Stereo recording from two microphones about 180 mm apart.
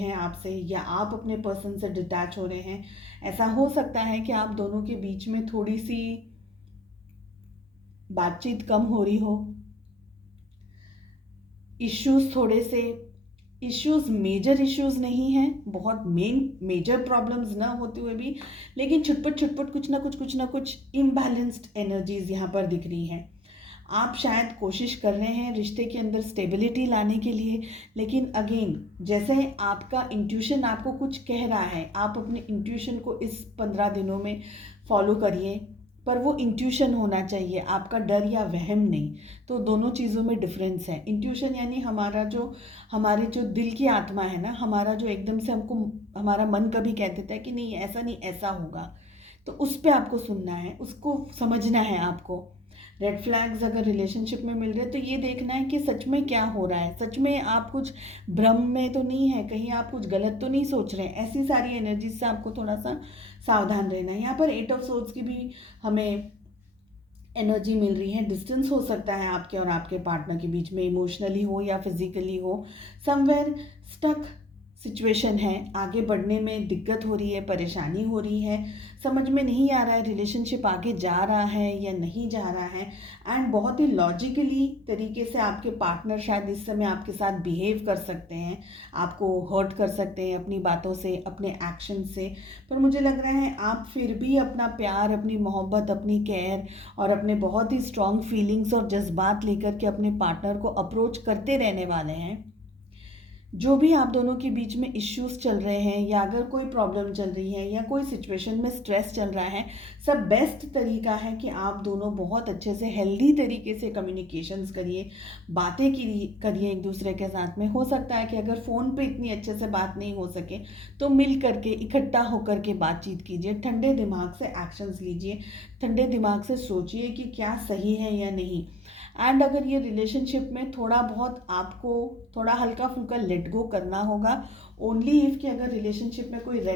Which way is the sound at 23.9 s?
30° right (ahead or behind).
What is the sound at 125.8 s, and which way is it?
A woman's voice, 35° right (ahead or behind).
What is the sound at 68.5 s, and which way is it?
A woman's voice, 30° right (ahead or behind).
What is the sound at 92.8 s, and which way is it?
A woman's voice, 30° right (ahead or behind).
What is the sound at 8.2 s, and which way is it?
A woman's voice, 35° right (ahead or behind).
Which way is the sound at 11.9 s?
35° right (ahead or behind).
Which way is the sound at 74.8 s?
35° right (ahead or behind).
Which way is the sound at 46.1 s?
35° right (ahead or behind).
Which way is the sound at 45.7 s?
35° right (ahead or behind).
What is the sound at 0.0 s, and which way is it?
A woman's voice, 35° right (ahead or behind).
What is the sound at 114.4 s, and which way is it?
A woman's voice, 30° right (ahead or behind).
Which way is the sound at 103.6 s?
30° right (ahead or behind).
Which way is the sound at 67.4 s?
30° right (ahead or behind).